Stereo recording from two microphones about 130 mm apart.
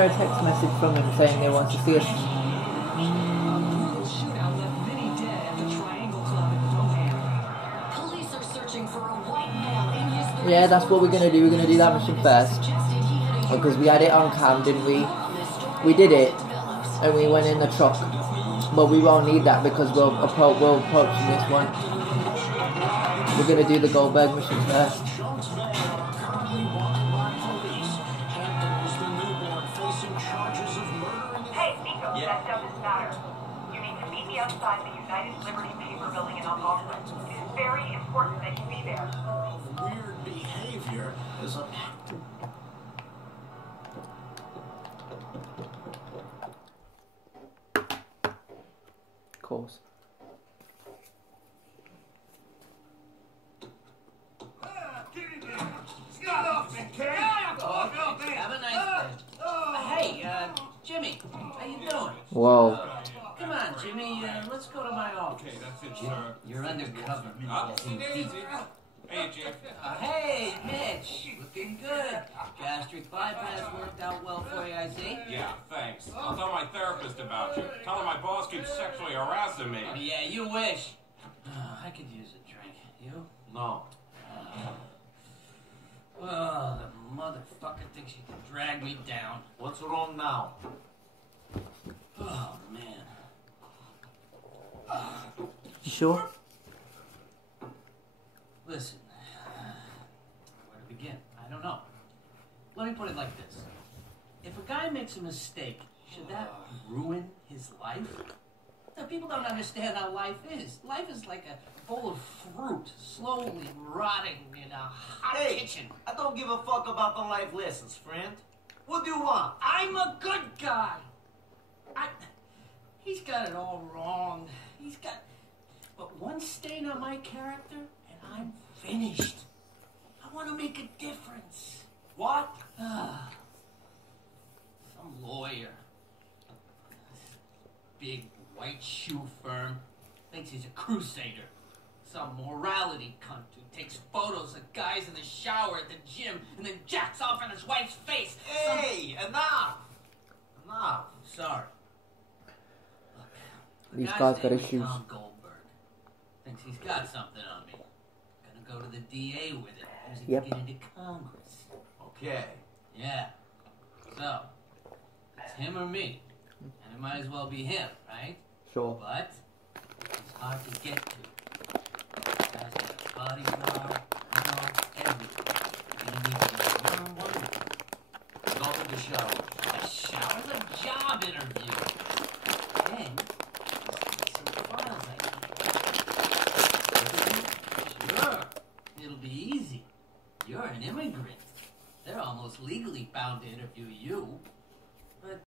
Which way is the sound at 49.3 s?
15° left (ahead or behind).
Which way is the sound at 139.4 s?
Centre (ahead or behind).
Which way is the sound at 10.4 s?
40° left (ahead or behind).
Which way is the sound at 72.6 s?
5° left (ahead or behind).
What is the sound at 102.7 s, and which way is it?
A man's voice, centre (ahead or behind).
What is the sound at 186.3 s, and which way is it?
Crumpling, 50° right (ahead or behind).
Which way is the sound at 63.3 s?
5° left (ahead or behind).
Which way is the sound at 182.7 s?
30° right (ahead or behind).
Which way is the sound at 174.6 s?
40° right (ahead or behind).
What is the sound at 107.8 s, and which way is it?
A man's voice, 5° left (ahead or behind).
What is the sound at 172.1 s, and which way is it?
Crumpling, 55° right (ahead or behind).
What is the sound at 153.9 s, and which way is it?
Speech, 15° left (ahead or behind).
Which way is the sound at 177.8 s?
30° right (ahead or behind).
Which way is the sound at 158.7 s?
5° left (ahead or behind).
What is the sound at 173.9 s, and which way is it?
Crumpling, 35° right (ahead or behind).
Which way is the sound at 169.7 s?
90° right.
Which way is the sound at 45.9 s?
40° left (ahead or behind).